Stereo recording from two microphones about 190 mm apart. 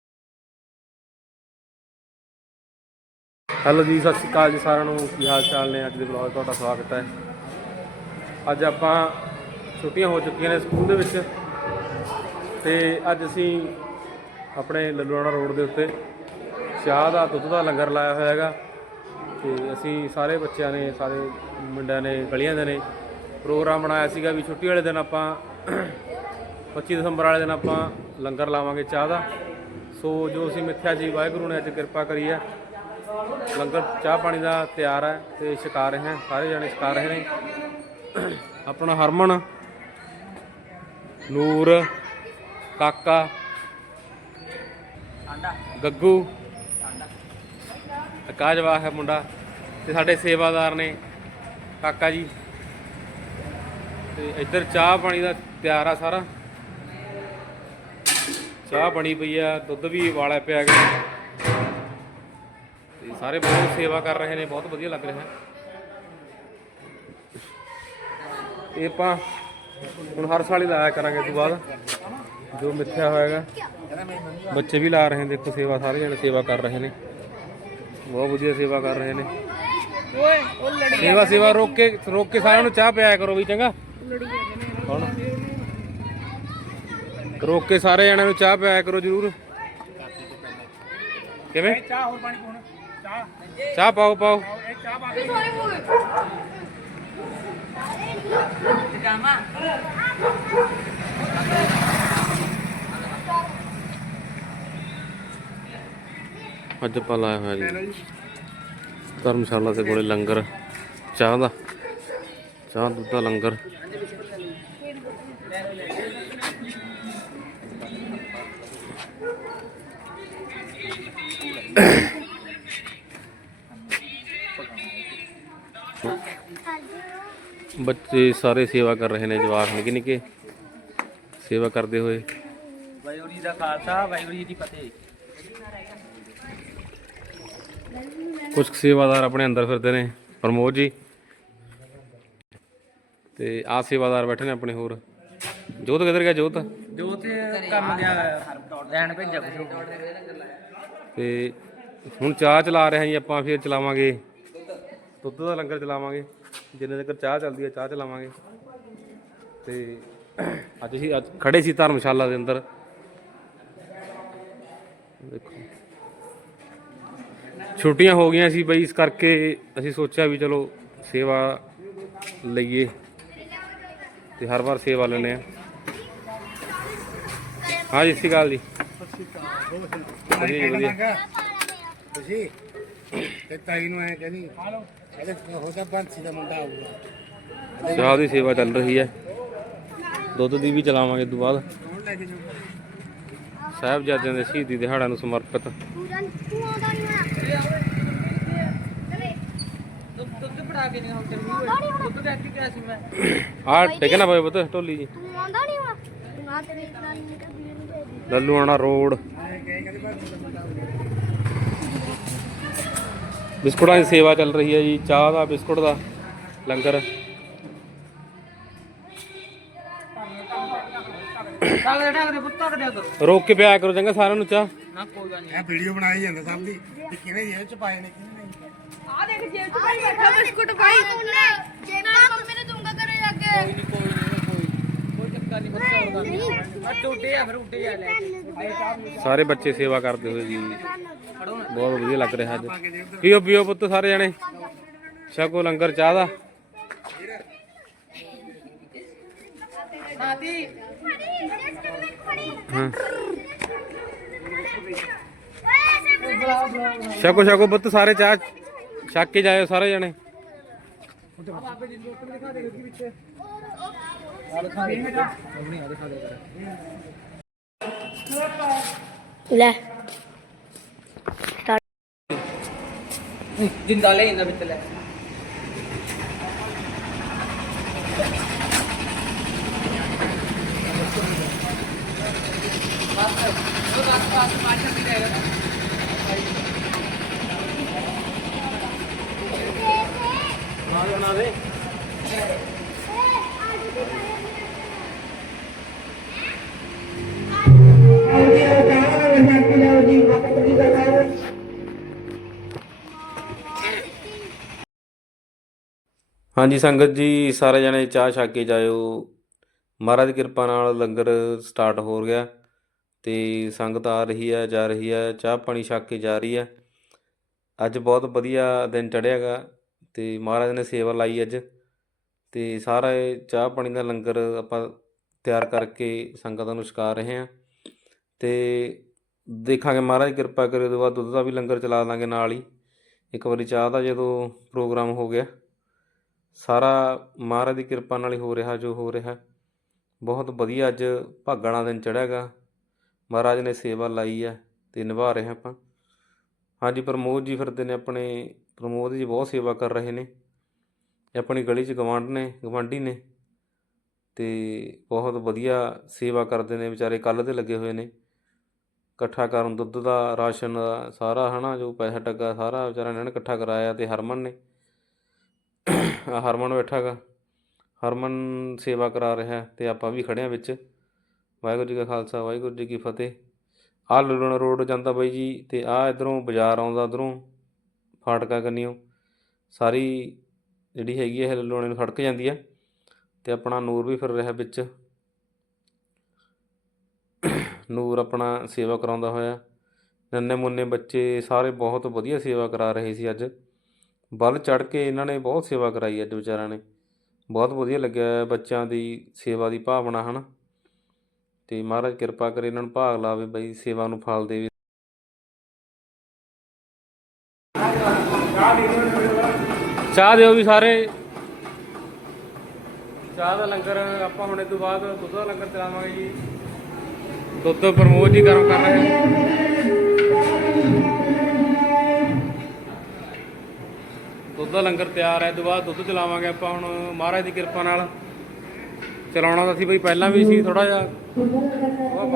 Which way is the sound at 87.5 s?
20° right (ahead or behind).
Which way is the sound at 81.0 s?
15° right (ahead or behind).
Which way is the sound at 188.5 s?
10° left (ahead or behind).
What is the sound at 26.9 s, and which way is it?
A man's voice, 10° right (ahead or behind).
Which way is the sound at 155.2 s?
10° right (ahead or behind).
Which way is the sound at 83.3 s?
Centre (ahead or behind).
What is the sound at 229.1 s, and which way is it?
A woman's voice, 30° left (ahead or behind).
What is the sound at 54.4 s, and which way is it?
A man's voice, centre (ahead or behind).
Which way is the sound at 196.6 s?
35° right (ahead or behind).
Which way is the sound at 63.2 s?
5° right (ahead or behind).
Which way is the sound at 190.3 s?
35° right (ahead or behind).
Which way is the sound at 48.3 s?
Centre (ahead or behind).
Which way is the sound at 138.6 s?
Centre (ahead or behind).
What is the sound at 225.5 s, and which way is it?
A man's voice, 55° right (ahead or behind).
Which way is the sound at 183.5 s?
65° right (ahead or behind).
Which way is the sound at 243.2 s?
10° right (ahead or behind).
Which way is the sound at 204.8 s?
5° right (ahead or behind).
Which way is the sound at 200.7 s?
65° right (ahead or behind).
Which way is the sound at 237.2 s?
70° right (ahead or behind).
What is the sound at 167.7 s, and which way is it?
A man's voice, 5° right (ahead or behind).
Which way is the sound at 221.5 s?
10° right (ahead or behind).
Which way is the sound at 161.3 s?
10° right (ahead or behind).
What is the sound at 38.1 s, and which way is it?
Speech, 25° right (ahead or behind).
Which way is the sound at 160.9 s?
40° right (ahead or behind).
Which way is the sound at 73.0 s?
15° right (ahead or behind).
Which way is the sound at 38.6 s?
45° right (ahead or behind).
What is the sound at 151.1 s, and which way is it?
Speech, 5° right (ahead or behind).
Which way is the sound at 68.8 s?
15° right (ahead or behind).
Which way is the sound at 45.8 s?
5° right (ahead or behind).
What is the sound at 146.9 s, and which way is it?
A man's voice, 85° right.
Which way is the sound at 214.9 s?
5° right (ahead or behind).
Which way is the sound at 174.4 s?
15° right (ahead or behind).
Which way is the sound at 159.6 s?
15° right (ahead or behind).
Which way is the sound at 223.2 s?
5° right (ahead or behind).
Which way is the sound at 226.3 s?
40° right (ahead or behind).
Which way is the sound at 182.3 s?
55° right (ahead or behind).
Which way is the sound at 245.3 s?
5° right (ahead or behind).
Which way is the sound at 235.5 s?
55° right (ahead or behind).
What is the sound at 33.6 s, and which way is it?
A man's voice, 10° right (ahead or behind).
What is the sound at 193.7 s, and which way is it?
Speech, centre (ahead or behind).